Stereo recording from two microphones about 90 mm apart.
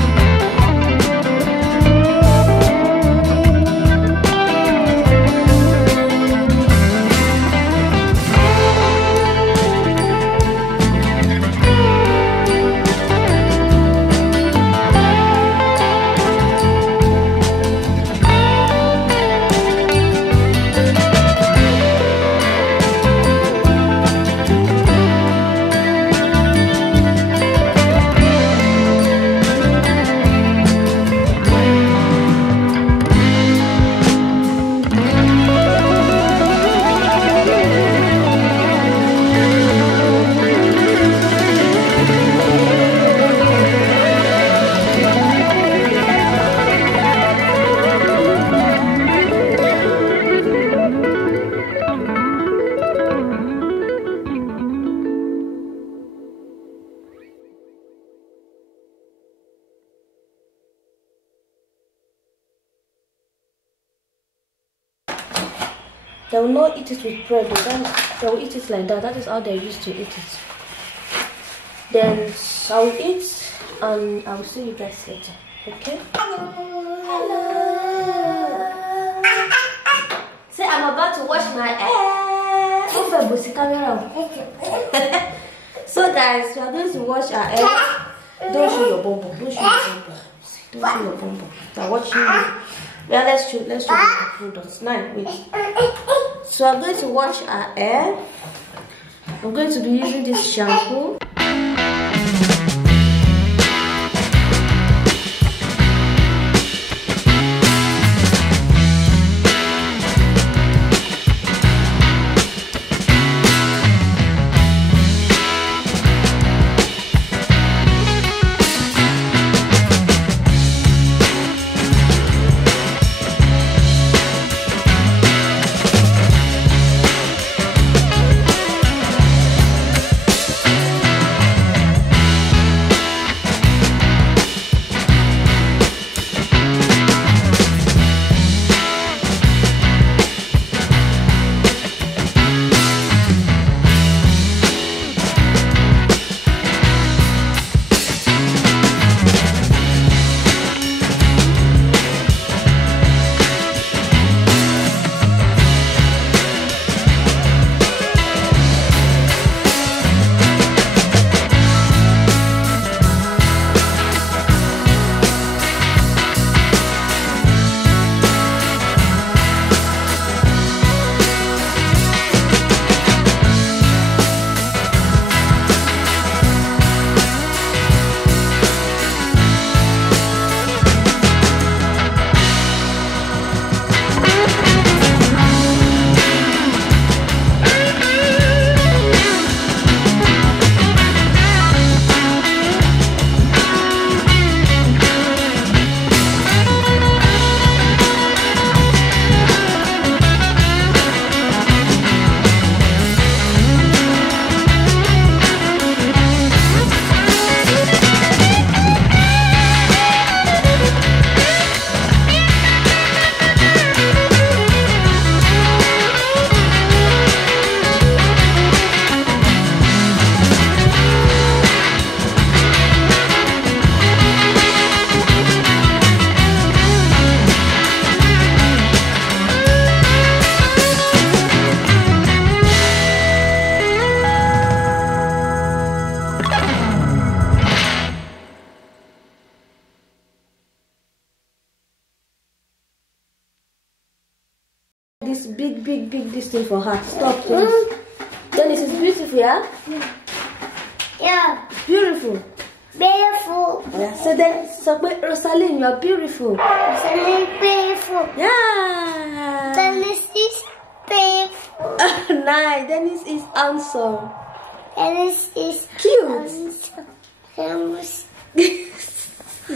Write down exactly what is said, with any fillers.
They will not eat it with bread, they will eat it like that. That is how they used to eat it. Then I will eat and I will see you guys later. Okay? Hello. Say I'm about to wash my hair. So guys, we are going to wash our hair. Don't show your bumbo. Don't show your bumbo. Don't show your bumbo. They are watching you. Yeah, let's show let's show the products. Nine, wait. So I'm going to wash our hair. I'm going to be using this shampoo. This big, big, big this thing for her. Stop, please. Mm. Then this is beautiful, yeah? Yeah. Beautiful. Beautiful. Yeah. So then, so Rosaline, you are beautiful. Rosaline, beautiful. Yeah. Dennis is beautiful. Nice. Dennis is handsome. Dennis is cute. Handsome.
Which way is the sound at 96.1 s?
20° left (ahead or behind).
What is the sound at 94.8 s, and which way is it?
A woman's voice, 30° left (ahead or behind).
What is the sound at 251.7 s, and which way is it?
A child's voice, 20° left (ahead or behind).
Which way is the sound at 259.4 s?
10° left (ahead or behind).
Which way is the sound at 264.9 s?
15° left (ahead or behind).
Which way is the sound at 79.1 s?
15° left (ahead or behind).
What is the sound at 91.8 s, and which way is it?
A woman's voice, 20° left (ahead or behind).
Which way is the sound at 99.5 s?
15° left (ahead or behind).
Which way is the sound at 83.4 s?
20° left (ahead or behind).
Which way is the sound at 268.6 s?
10° right (ahead or behind).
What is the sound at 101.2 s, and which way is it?
Music, centre (ahead or behind).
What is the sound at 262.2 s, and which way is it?
A woman's voice, 15° right (ahead or behind).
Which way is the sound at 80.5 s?
20° left (ahead or behind).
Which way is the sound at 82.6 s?
20° left (ahead or behind).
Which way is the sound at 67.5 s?
20° right (ahead or behind).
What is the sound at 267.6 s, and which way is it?
A woman's voice, 15° left (ahead or behind).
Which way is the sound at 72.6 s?
20° right (ahead or behind).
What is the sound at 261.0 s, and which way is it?
Speech, 15° left (ahead or behind).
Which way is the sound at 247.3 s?
20° left (ahead or behind).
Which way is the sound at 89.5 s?
15° left (ahead or behind).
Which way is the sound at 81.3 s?
20° left (ahead or behind).